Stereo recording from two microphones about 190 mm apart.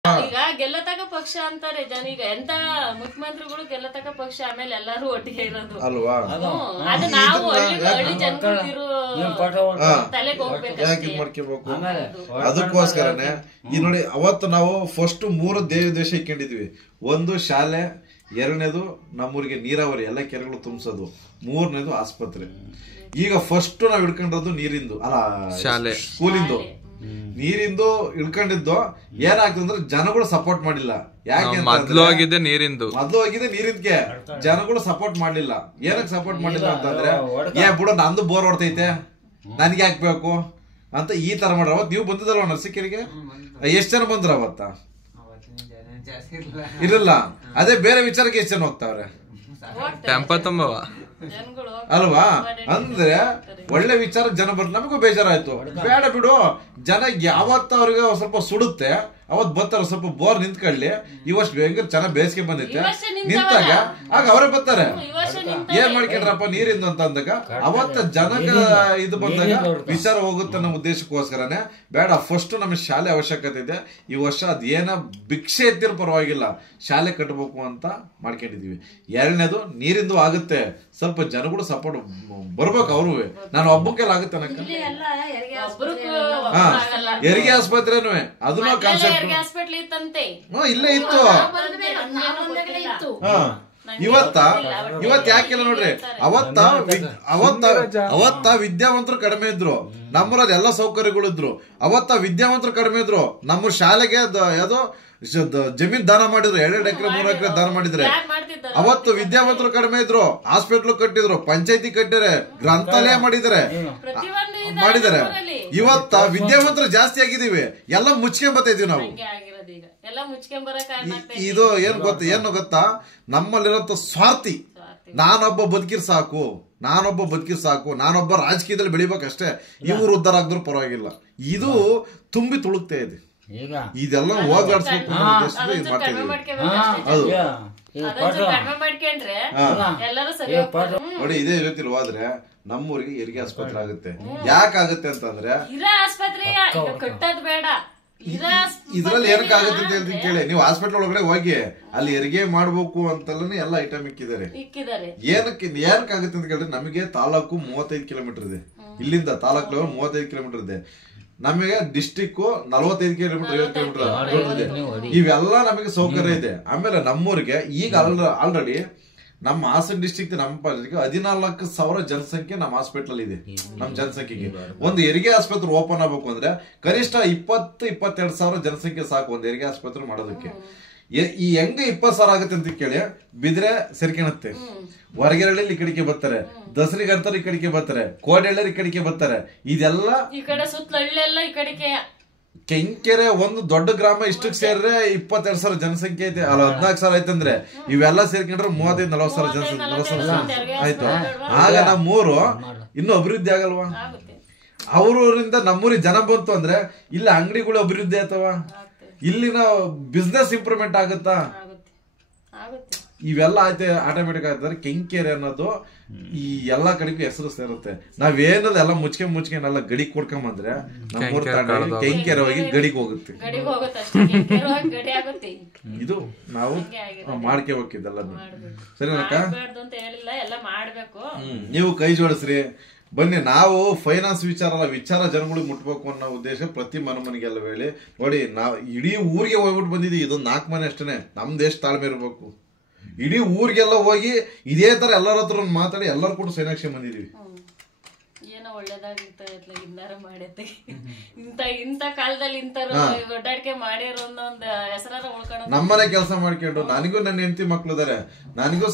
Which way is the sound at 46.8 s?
65° right (ahead or behind).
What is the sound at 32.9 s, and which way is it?
A man's voice, 60° right (ahead or behind).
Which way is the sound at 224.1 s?
10° left (ahead or behind).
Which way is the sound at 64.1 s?
60° right (ahead or behind).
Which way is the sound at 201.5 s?
60° right (ahead or behind).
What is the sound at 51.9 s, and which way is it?
A man's voice, 60° right (ahead or behind).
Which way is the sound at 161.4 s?
60° right (ahead or behind).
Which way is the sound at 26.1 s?
60° right (ahead or behind).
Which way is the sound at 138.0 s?
35° left (ahead or behind).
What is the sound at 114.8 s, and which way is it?
A man's voice, 65° right (ahead or behind).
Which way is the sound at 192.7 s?
60° right (ahead or behind).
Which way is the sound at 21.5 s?
65° right (ahead or behind).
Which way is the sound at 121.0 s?
65° right (ahead or behind).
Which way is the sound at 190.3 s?
10° right (ahead or behind).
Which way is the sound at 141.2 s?
65° right (ahead or behind).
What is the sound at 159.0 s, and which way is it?
A man's voice, 65° right (ahead or behind).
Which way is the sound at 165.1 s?
60° right (ahead or behind).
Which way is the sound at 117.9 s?
60° right (ahead or behind).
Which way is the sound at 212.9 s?
65° right (ahead or behind).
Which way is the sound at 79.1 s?
60° right (ahead or behind).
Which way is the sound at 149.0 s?
65° right (ahead or behind).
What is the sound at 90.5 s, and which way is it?
Speech, 65° right (ahead or behind).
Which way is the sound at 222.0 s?
60° right (ahead or behind).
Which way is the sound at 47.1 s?
60° right (ahead or behind).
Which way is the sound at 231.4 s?
60° right (ahead or behind).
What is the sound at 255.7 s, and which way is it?
Speech, 60° right (ahead or behind).